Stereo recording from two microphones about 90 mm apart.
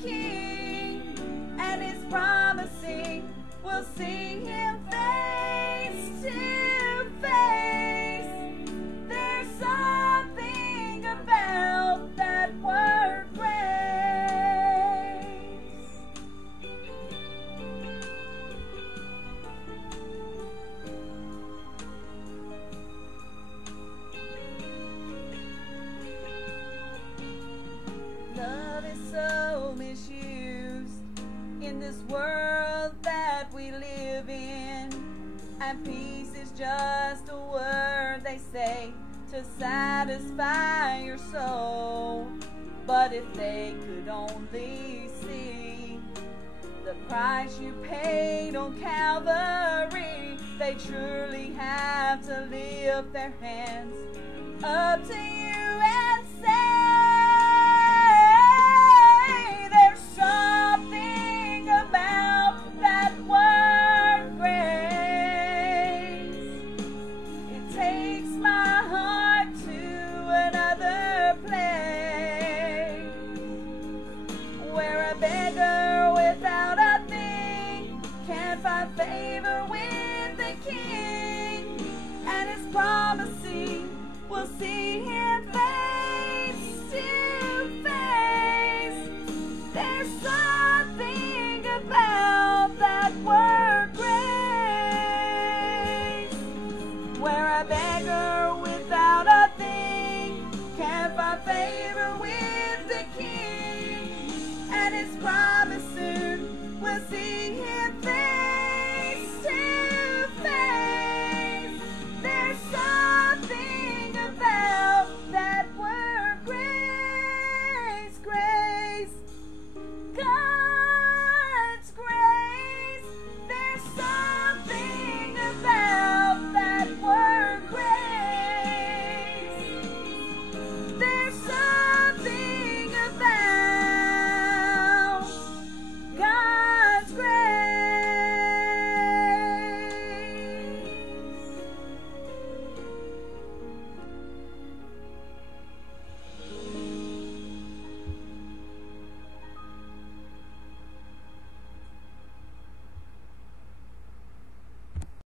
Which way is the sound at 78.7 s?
45° left (ahead or behind).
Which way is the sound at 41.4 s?
50° left (ahead or behind).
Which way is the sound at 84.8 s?
40° left (ahead or behind).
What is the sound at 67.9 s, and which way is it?
Music, 50° left (ahead or behind).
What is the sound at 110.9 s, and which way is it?
Music, 50° left (ahead or behind).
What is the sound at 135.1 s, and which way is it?
Music, 45° left (ahead or behind).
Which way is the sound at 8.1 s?
45° left (ahead or behind).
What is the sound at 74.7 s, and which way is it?
Music, 45° left (ahead or behind).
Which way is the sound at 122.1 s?
5° left (ahead or behind).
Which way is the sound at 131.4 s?
40° left (ahead or behind).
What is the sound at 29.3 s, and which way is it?
Music, 5° left (ahead or behind).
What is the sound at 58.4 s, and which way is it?
Cat, 45° left (ahead or behind).